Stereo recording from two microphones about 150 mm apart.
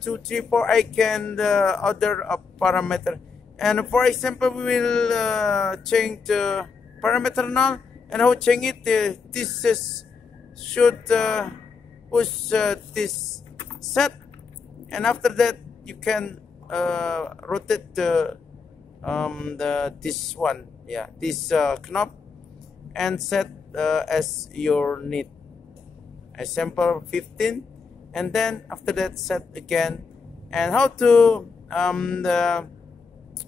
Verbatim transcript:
two, three, four, I can the other uh, parameter. And for example, we will uh, change the parameter null, and how change it? Uh, this is should uh, push uh, this set, and after that you can uh, rotate the um, the this one, yeah, this uh, knob, and set uh, as your need. Example fifteen, and then after that set again. And how to um, the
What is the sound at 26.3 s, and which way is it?
Speech, centre (ahead or behind).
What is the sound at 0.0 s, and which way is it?
A man's voice, 5° left (ahead or behind).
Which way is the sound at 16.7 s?
5° left (ahead or behind).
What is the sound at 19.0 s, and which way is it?
Speech, 5° left (ahead or behind).